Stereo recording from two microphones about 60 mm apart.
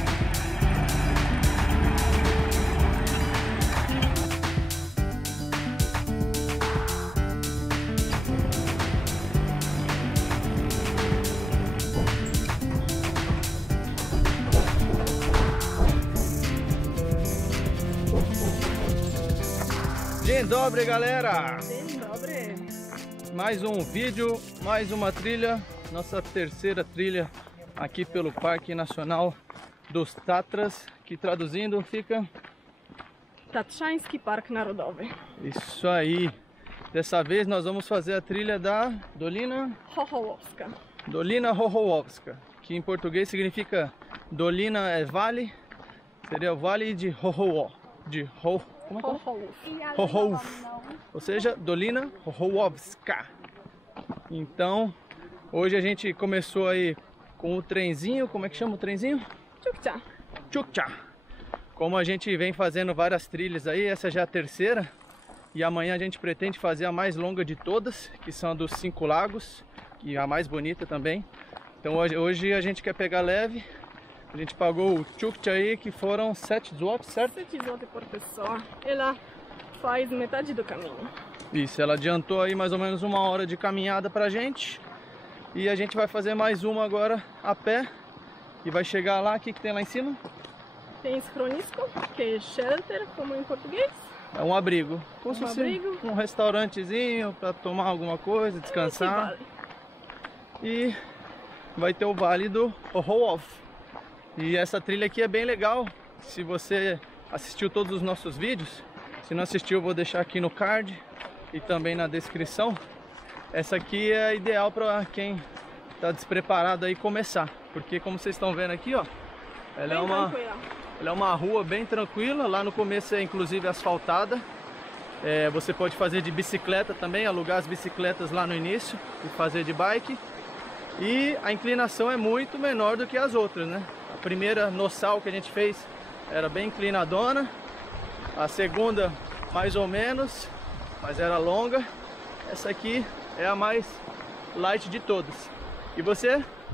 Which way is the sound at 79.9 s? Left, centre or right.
Right.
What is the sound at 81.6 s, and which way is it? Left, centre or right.
Speech, centre.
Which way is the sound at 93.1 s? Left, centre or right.
Right.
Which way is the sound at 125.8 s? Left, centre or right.
Centre.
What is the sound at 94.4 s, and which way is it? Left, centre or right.
Speech, centre.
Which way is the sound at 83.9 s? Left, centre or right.
Centre.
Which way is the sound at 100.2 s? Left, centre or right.
Centre.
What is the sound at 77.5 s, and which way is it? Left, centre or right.
Speech, centre.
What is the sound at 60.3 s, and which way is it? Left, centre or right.
Speech, centre.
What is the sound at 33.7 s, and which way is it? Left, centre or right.
Speech, centre.